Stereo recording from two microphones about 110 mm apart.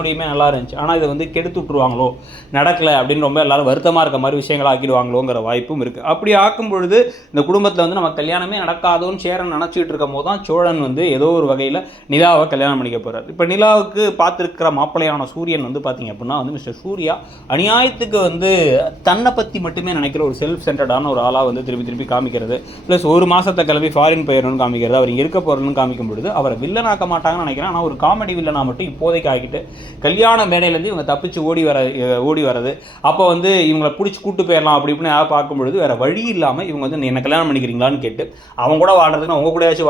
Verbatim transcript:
முடியுமே நல்லா இருந்துச்சு. ஆனால் இதை வந்து கெடுத்து விட்ருவாங்களோ, நடக்கலை அப்படின்னு ரொம்ப எல்லோரும் வருத்தமாக இருக்க மாதிரி விஷயங்கள் ஆக்கிடுவாங்களோங்கிற வாய்ப்பும் இருக்குது. அப்படி ஆக்கும் பொழுது இந்த குடும்பத்தில் வந்து நம்ம கல்யாணமே நடக்காதோன்னு சேரன் நினச்சிக்கிட்டு இருக்கும் போது தான் சோழன் வந்து ஏதோ ஒரு வகையில் நிலாவை கல்யாணம் பண்ணிக்க போகிறார். இப்போ நிலாவுக்கு பார்த்துருக்கிற மாப்பிள்ளையான சூரியன் வந்து பார்த்திங்க அப்படின்னா வந்து மிஸ்டர் சூர்யா அநியாயத்துக்கு வந்து தன்னை பற்றி மட்டுமே நினைக்கிற ஒரு செல்ஃப் சென்டர்டான ஒரு ஆளாக வந்து திருப்பி திருப்பி காமிக்கிறது. ப்ளஸ் ஒரு மாதத்தை கிளம்பி ஃபாரின் போயிடணும்னு காமிக்கிறது, அவர் இங்கே இருக்க போகிறோன்னு காமிக்கும் பொழுது அவரை வில்லனாக்க மாட்டாங்கன்னு நினைக்கிறேன். ஆனால் ஒரு காமெடி வில்லனாக மட்டும் இப்போதைக்கு ஆகிட்டு கல்யாண மேடையிலேருந்து இவங்க தப்பிச்சு ஓடி வர ஓடி வர்றது, அப்போ வந்து இவங்களை பிடிச்சி கூட்டு போயிடலாம் அப்படி இப்படின்னு யாராவது பார்க்கும்பொழுது வேறு வழி இல்லாமல் இவங்க வந்து என்ன கல்யாணம் பண்ணிக்கிறீங்களான்னு கேட்டு அவங்க கூட வாழ்றதுக்கு அவங்க கூடயாச்சும்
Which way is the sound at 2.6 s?
45° left (ahead or behind).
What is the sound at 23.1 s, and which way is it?
Speech, 75° left (ahead or behind).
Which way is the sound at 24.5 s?
40° left (ahead or behind).